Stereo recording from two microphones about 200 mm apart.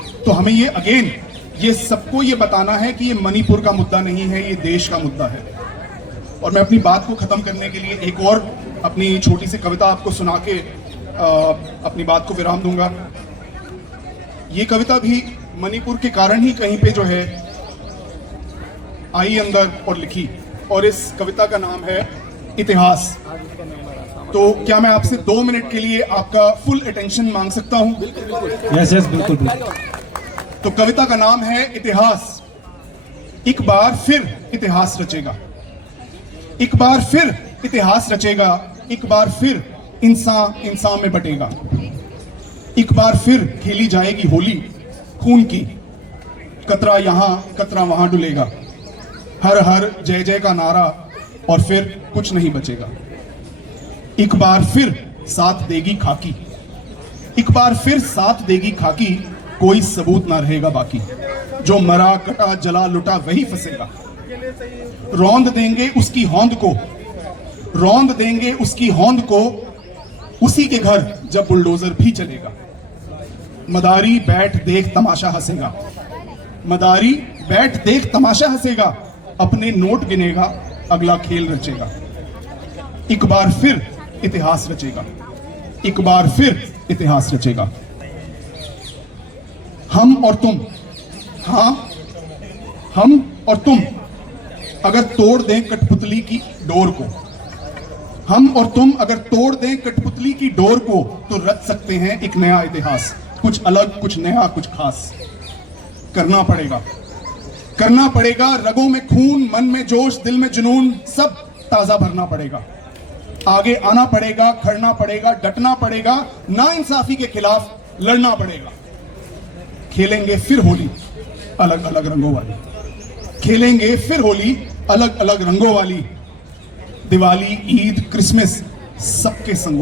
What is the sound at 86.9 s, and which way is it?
A man's voice, 35° left (ahead or behind).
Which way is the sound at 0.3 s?
30° left (ahead or behind).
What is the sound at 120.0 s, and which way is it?
A man's voice, 30° left (ahead or behind).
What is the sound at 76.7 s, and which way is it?
A man's voice, 30° left (ahead or behind).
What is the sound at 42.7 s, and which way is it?
A man's voice, 30° left (ahead or behind).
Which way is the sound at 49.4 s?
30° left (ahead or behind).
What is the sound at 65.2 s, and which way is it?
A man's voice, 30° left (ahead or behind).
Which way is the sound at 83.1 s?
30° left (ahead or behind).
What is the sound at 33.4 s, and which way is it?
A man's voice, 30° left (ahead or behind).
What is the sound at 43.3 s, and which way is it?
A man's voice, 30° left (ahead or behind).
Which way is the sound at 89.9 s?
30° left (ahead or behind).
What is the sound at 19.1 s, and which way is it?
A man's voice, 30° left (ahead or behind).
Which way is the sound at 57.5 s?
30° left (ahead or behind).